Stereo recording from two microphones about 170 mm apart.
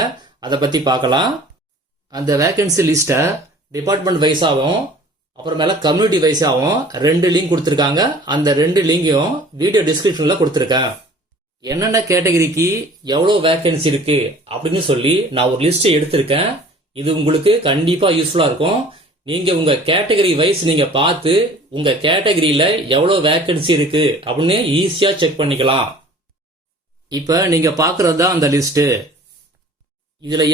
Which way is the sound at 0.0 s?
25° right (ahead or behind).